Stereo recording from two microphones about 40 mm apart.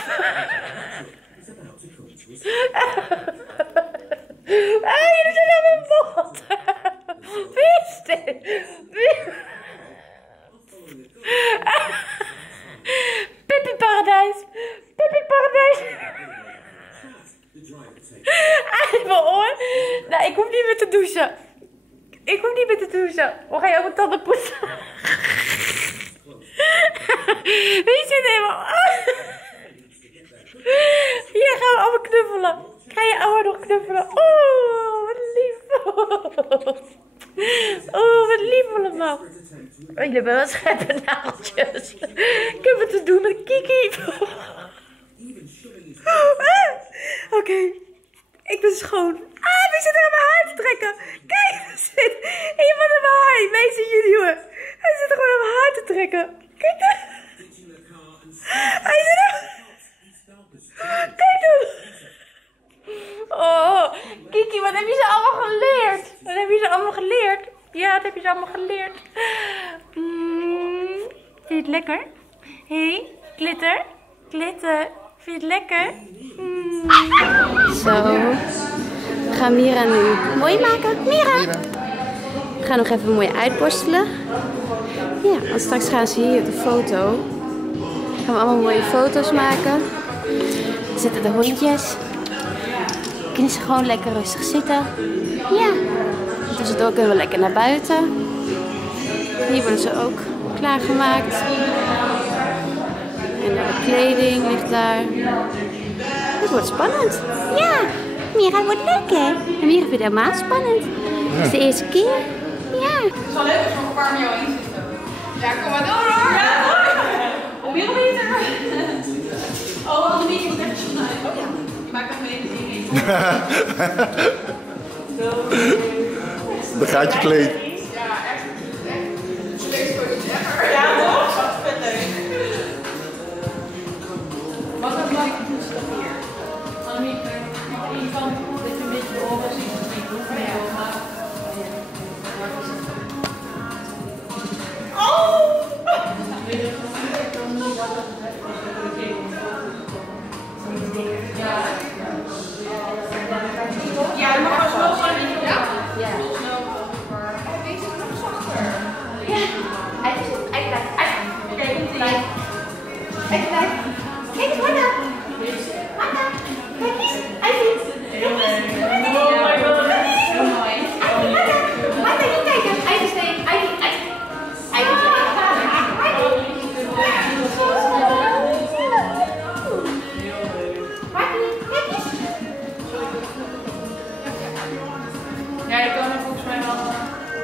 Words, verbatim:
Ay, nu känner jag mig bort! Visst! Baby paradise! Baby paradise! Ay, waarom? Nou, ik hoef niet meer te douchen. Ik hoef niet meer te douchen. We gaan jou mijn tanden poetsen. Wie zit helemaal... Hier gaan we allemaal knuffelen. Ik ga je ouder nog knuffelen. Oh, wat lief. Oh, wat lief allemaal. Oh, jullie hebben wel scherpe naaltjes. Ik heb het te doen met Kiki. Oké. Okay. Ik ben schoon. Ah, wie zit er aan mijn haar te trekken? Kijk, er zit iemand aan mijn haar. Meester Junior. Hij zit er gewoon aan mijn haar te trekken. Kijk daar. Hij zit er. Kijk dan. Oh, Kiki, wat heb je ze allemaal geleerd? Wat heb je ze allemaal geleerd? Ja, wat heb je ze allemaal geleerd? Mm, vind je het lekker? Hé, hey, glitter, glitter. Vind je het lekker? Mm. Zo, ga Mira nu mooi maken. Mira! We gaan nog even mooi uitborstelen. Ja, want straks gaan ze hier op de foto. Gaan we allemaal mooie foto's maken. Dan zitten de hondjes. Kunnen ze gewoon lekker rustig zitten. Ja. Tussendoor kunnen we lekker naar buiten. Hier worden ze ook klaargemaakt. En de kleding ligt daar. Het wordt spannend. Ja, Mira wordt leuk hè? En Mira vindt het helemaal spannend. Het is de eerste keer. Ja. Het is wel leuk als we op een paar jaar in zitten. Ja, kom maar door hoor. Ja, hoor. Hoeveel meter? Oh, Annemiek moet even vanuit. Oh ja, je maakt nog mee in de ding. Daar gaat je kleed. Ja, echt. Echt. Leuk voor je ever. Ja, toch? Dat is vet leuk. Wat een belangrijk is dat hier. Annemiek, je kan dat je een beetje de oren ziet. Ik hoef mee helemaal. Oh! Ja. Ja, dat mag wel zo zijn. Ja? Ja. Deze is nog zachter. Ja. Hij is ook. Hij blijft. Hij blijft. Hij blijft. Kijk eens, Hanna. Hanna. Kijk eens. Hij is. Kijk eens. Oh my god. Heel mooi. Hanna. Hanna, hier kijken. Hij is steek. Hij is. Hij is. Hij is. Ja, je kan er volgens mij wel...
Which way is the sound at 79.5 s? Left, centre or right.
Centre.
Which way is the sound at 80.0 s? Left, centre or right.
Right.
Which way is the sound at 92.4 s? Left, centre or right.
Centre.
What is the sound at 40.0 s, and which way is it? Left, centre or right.
A woman's voice, centre.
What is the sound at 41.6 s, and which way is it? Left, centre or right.
Chuckle, centre.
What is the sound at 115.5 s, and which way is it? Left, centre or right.
Speech, centre.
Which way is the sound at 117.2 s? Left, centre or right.
Centre.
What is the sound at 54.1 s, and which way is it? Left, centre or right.
Speech, right.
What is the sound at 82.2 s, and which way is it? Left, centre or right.
A woman's voice, centre.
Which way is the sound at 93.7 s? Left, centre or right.
Centre.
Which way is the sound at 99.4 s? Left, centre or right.
Centre.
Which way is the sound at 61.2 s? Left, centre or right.
Centre.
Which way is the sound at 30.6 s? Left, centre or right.
Centre.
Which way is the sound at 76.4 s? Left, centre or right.
Centre.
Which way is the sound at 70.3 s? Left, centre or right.
Centre.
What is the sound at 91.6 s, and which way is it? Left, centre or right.
A woman's voice, centre.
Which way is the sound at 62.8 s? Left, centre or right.
Centre.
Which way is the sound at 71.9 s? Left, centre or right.
Right.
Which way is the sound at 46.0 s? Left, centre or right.
Centre.